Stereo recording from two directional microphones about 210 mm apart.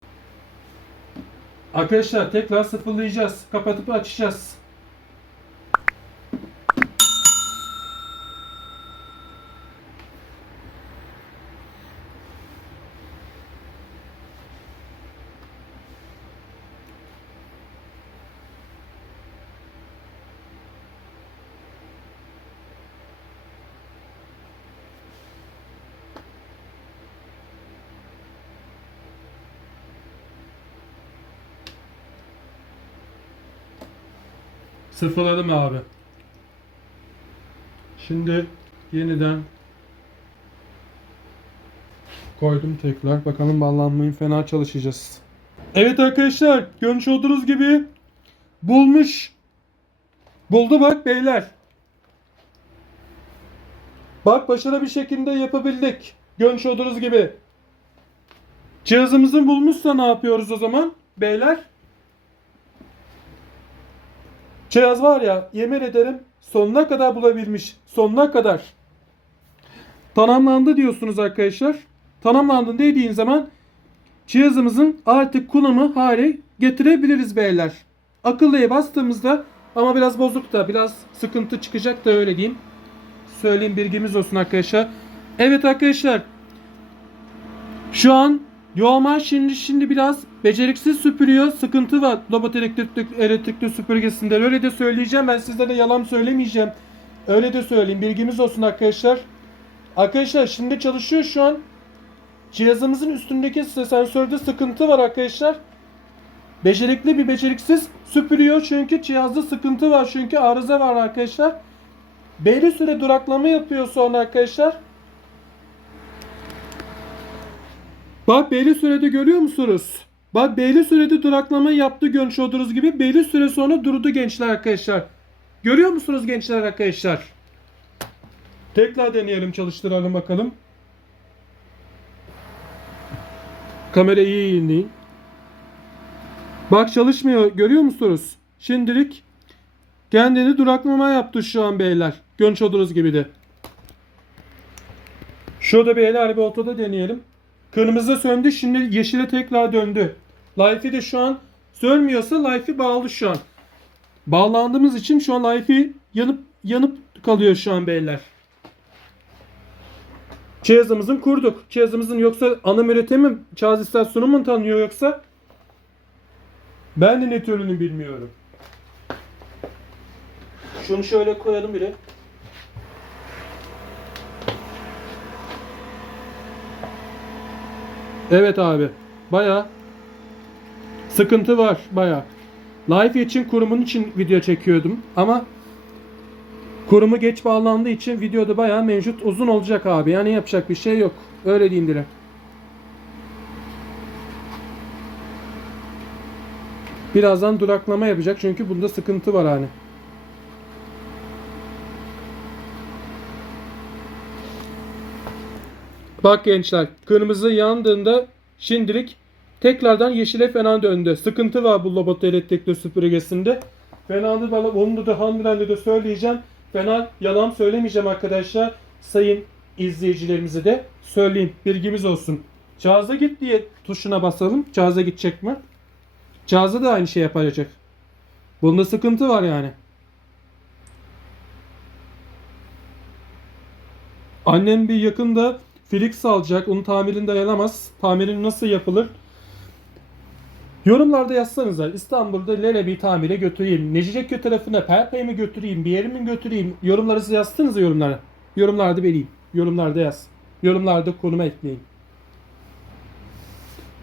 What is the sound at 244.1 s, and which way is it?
Speech, 50° left (ahead or behind).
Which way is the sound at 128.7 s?
40° left (ahead or behind).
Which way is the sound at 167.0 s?
35° left (ahead or behind).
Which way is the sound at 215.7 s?
20° left (ahead or behind).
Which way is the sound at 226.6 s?
5° left (ahead or behind).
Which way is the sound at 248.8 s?
20° left (ahead or behind).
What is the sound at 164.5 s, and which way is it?
Speech, 30° right (ahead or behind).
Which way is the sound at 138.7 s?
5° right (ahead or behind).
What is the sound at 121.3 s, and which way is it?
Speech, 5° right (ahead or behind).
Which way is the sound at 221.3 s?
15° left (ahead or behind).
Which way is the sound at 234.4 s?
5° left (ahead or behind).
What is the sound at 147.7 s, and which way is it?
Speech, 30° left (ahead or behind).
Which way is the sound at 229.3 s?
15° left (ahead or behind).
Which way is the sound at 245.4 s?
25° left (ahead or behind).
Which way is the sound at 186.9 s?
5° left (ahead or behind).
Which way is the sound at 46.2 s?
30° left (ahead or behind).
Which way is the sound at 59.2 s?
35° left (ahead or behind).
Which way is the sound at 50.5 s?
25° left (ahead or behind).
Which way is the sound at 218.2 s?
15° left (ahead or behind).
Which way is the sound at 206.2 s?
Centre (ahead or behind).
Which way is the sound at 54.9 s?
35° left (ahead or behind).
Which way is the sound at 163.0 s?
10° left (ahead or behind).